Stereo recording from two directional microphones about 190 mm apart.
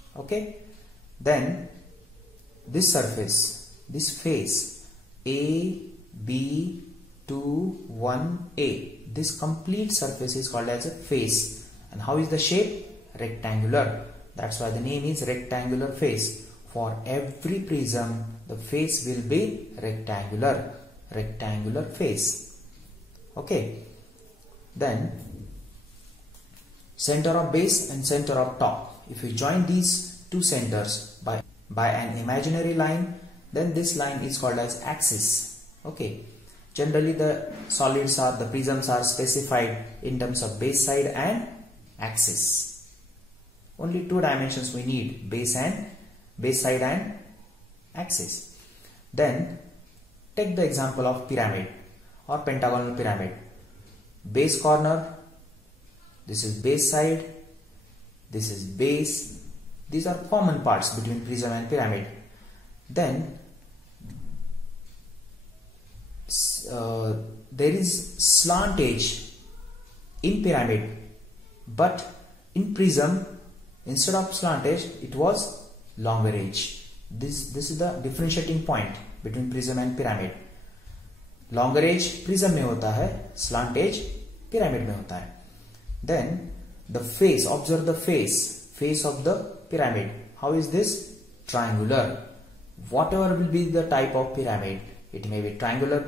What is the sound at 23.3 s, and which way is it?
Speech, 15° left (ahead or behind).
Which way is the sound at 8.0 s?
15° left (ahead or behind).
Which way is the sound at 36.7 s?
15° left (ahead or behind).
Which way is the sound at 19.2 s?
15° left (ahead or behind).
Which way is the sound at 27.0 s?
30° left (ahead or behind).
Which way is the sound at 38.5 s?
15° left (ahead or behind).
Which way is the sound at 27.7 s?
20° left (ahead or behind).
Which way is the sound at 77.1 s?
15° left (ahead or behind).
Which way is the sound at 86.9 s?
15° left (ahead or behind).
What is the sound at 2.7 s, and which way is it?
A man's voice, 15° left (ahead or behind).